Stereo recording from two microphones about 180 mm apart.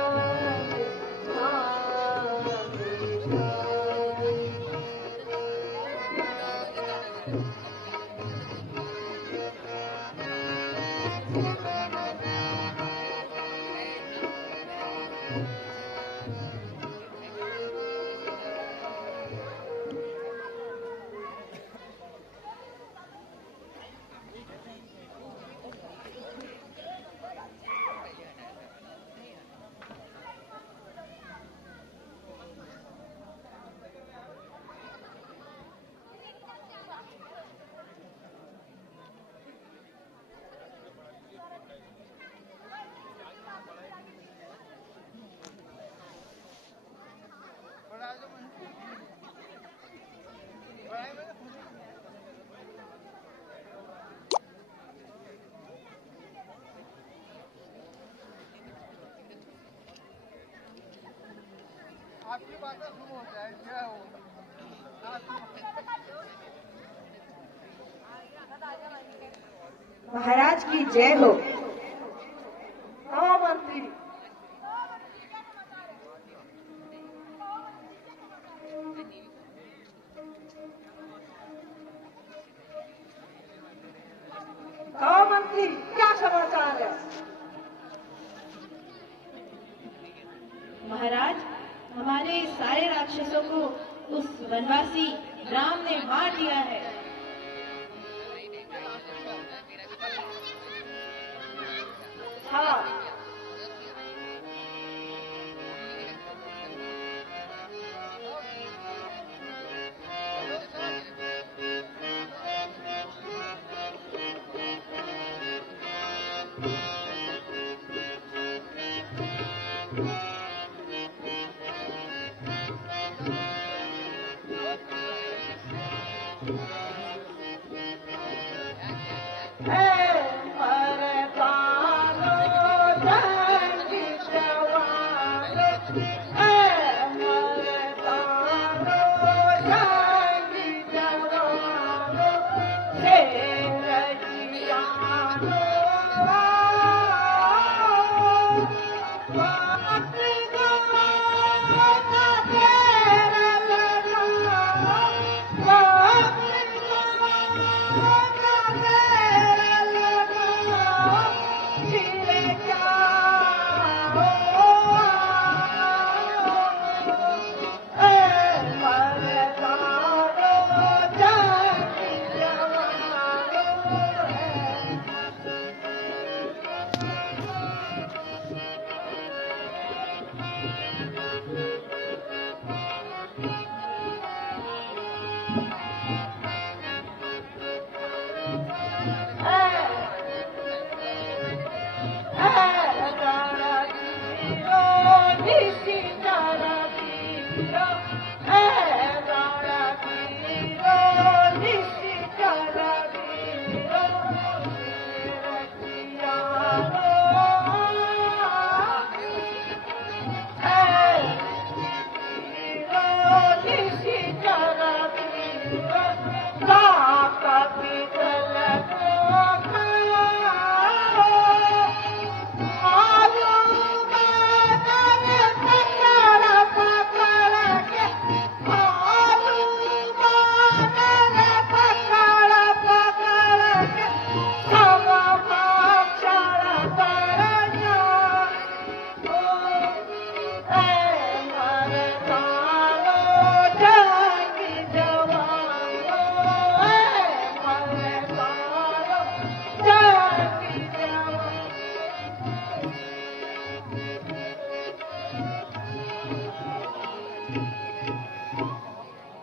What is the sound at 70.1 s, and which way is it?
Speech, 15° left (ahead or behind).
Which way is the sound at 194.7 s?
15° left (ahead or behind).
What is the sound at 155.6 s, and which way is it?
Music, 10° left (ahead or behind).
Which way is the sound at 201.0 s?
15° left (ahead or behind).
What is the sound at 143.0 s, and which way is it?
Music, 15° left (ahead or behind).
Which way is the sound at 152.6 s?
10° left (ahead or behind).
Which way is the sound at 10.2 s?
20° left (ahead or behind).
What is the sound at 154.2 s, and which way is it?
Tabla, 15° left (ahead or behind).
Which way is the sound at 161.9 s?
15° left (ahead or behind).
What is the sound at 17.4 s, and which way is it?
Music, 20° right (ahead or behind).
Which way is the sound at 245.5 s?
5° left (ahead or behind).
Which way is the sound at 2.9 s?
20° left (ahead or behind).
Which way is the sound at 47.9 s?
10° left (ahead or behind).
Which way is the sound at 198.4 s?
10° left (ahead or behind).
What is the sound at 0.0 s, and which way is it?
Sitar, 20° left (ahead or behind).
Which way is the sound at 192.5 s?
15° left (ahead or behind).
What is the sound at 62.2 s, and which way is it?
Speech, 10° left (ahead or behind).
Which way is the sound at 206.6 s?
10° left (ahead or behind).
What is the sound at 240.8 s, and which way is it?
Music, 5° left (ahead or behind).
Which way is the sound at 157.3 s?
15° left (ahead or behind).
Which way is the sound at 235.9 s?
10° left (ahead or behind).